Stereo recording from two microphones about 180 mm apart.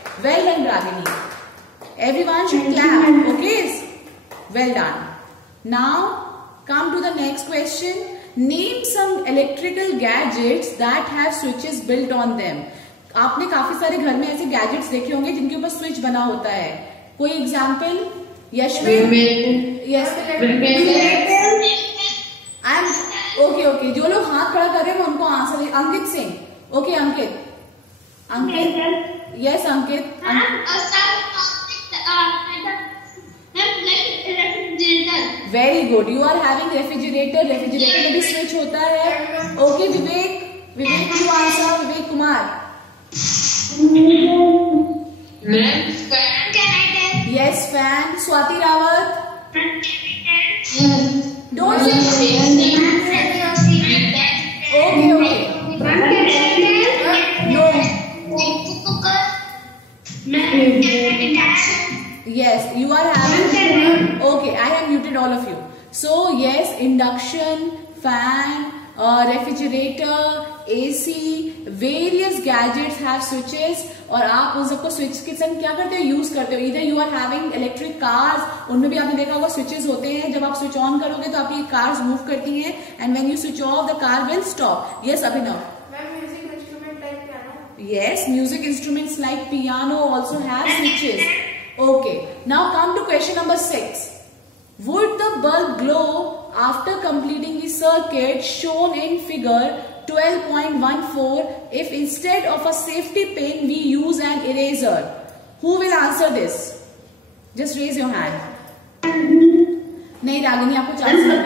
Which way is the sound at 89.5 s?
65° left (ahead or behind).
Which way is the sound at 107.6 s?
70° left (ahead or behind).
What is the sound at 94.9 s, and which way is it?
A woman's voice, 70° left (ahead or behind).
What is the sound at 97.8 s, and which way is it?
A woman's voice, 70° left (ahead or behind).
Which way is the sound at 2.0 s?
70° left (ahead or behind).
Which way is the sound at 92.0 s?
70° left (ahead or behind).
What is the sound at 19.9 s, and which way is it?
A woman's voice, 65° left (ahead or behind).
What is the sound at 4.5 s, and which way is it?
A woman's voice, 70° left (ahead or behind).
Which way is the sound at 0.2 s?
70° left (ahead or behind).